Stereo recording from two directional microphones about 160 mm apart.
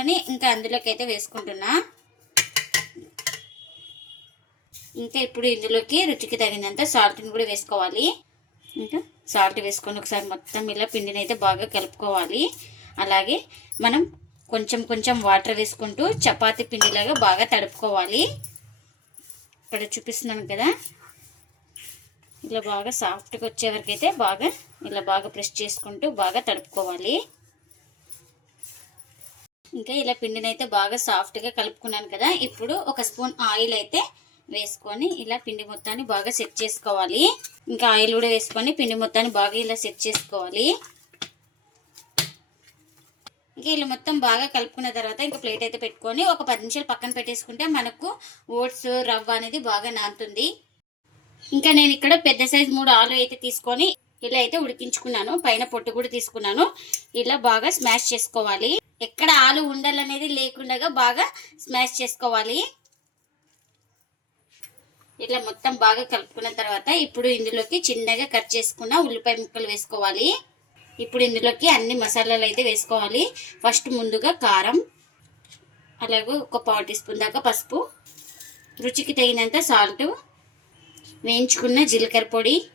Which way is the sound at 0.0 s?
50° left (ahead or behind).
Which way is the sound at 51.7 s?
55° left (ahead or behind).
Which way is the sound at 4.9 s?
60° left (ahead or behind).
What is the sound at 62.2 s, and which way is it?
Speech, 35° left (ahead or behind).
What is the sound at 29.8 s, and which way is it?
A woman's voice, 45° left (ahead or behind).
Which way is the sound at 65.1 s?
60° left (ahead or behind).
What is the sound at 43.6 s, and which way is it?
Speech, 50° left (ahead or behind).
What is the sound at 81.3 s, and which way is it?
A woman's voice, 50° left (ahead or behind).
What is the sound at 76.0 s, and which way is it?
A woman's voice, 55° left (ahead or behind).